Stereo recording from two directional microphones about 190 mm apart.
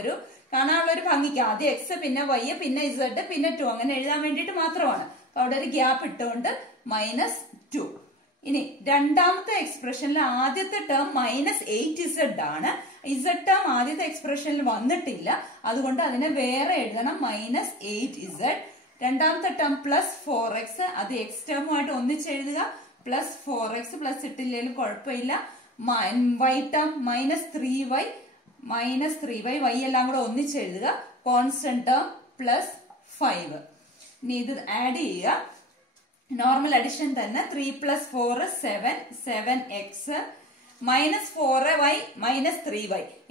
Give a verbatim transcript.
ഒരു കാണാനുള്ള ഒരു ഭംഗിക്ക് ആദ്യം എക്സ് പിന്നെ വൈ പിന്നെ ഇസഡ് പിന്നെ ടു അങ്ങനെ എഴുതാൻ വേണ്ടിയിട്ട് മാത്രമാണ്. അവിടെ ഒരു ഗ്യാപ്പ് ഇട്ടുകൊണ്ട് മൈനസ് ടു. ഇനി രണ്ടാമത്തെ എക്സ്പ്രഷനിൽ ആദ്യത്തെ ടേം മൈനസ് എയ്റ്റ് ഇസഡ് ആണ്. ഇസഡ് ടേം ആദ്യത്തെ എക്സ്പ്രഷനിൽ വന്നിട്ടില്ല, അതുകൊണ്ട് അതിനെ വേറെ എഴുതണം മൈനസ് എയ്റ്റ് ഇസഡ്. രണ്ടാമത്തെ ടേം പ്ലസ് ഫോർ എക്സ്, അത് എക്സ് ടേമുമായിട്ട് ഒന്നിച്ച് എഴുതുക. പ്ലസ് ഫോർ എക്സ് പ്ലസ് ഇട്ടില്ലെങ്കിലും കുഴപ്പമില്ല. Y term minus three Y minus three Y Y എല്ലാം കൂടെ ഒന്നിച്ച് എഴുതുക. Constant term plus five. ഇനി ഇത് ആഡ് ചെയ്യുക. നോർമൽ അഡിഷൻ തന്നെ. Three plus four seven, seven X minus four Y minus three Y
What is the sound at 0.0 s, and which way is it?
A woman's voice, 50° left (ahead or behind).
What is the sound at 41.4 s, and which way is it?
A woman's voice, 50° left (ahead or behind).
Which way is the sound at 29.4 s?
40° left (ahead or behind).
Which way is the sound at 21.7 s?
45° left (ahead or behind).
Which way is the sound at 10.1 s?
45° left (ahead or behind).